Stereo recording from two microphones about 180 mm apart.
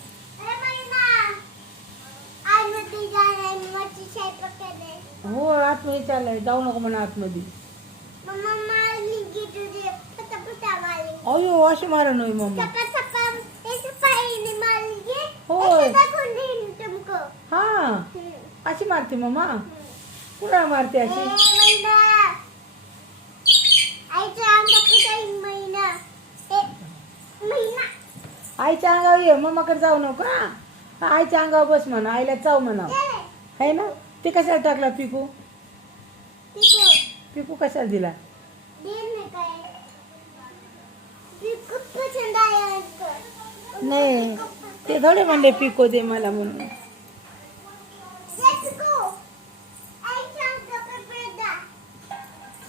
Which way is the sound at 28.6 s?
25° right (ahead or behind).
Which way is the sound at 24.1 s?
20° right (ahead or behind).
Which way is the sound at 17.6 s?
35° right (ahead or behind).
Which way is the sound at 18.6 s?
40° right (ahead or behind).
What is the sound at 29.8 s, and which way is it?
A woman's voice, 40° right (ahead or behind).